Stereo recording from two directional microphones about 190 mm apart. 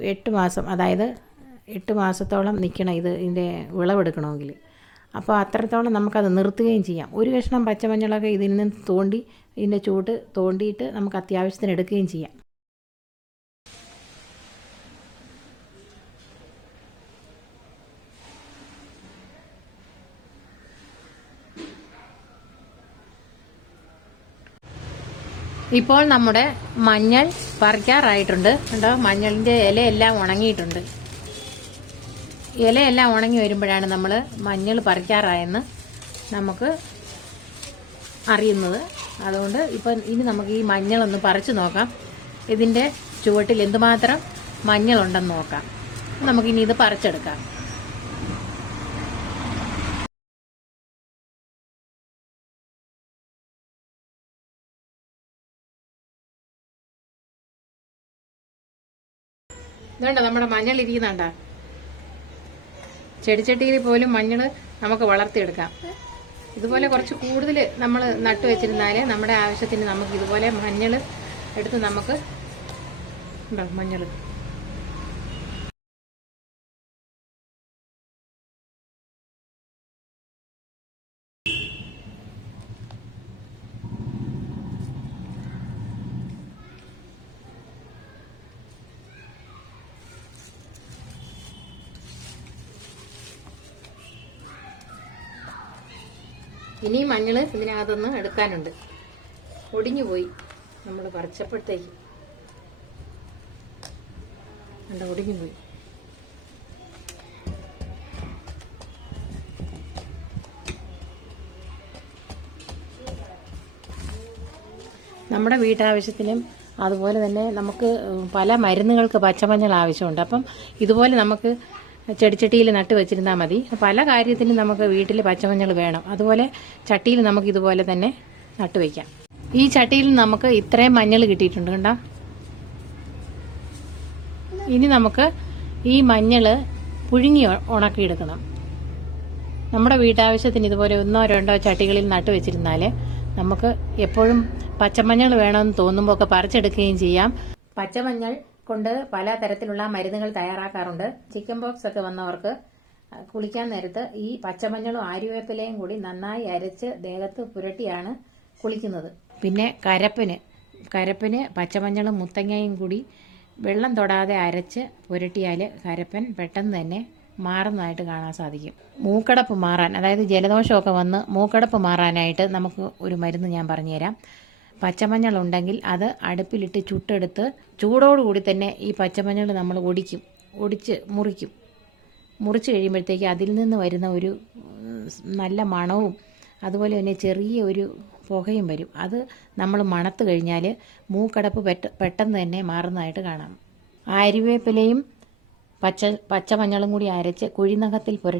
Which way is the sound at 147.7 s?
10° right (ahead or behind).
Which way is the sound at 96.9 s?
65° right (ahead or behind).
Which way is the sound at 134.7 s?
35° right (ahead or behind).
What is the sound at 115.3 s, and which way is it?
A woman's voice, 70° right (ahead or behind).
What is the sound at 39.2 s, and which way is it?
A woman's voice, 50° left (ahead or behind).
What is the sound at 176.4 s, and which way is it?
A woman's voice, 45° right (ahead or behind).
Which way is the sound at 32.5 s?
50° left (ahead or behind).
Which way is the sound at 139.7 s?
30° right (ahead or behind).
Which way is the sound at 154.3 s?
15° right (ahead or behind).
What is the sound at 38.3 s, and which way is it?
Speech, 60° left (ahead or behind).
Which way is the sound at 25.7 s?
45° left (ahead or behind).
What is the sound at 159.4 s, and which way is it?
A woman's voice, 45° right (ahead or behind).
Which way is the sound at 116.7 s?
25° right (ahead or behind).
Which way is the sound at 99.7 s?
60° right (ahead or behind).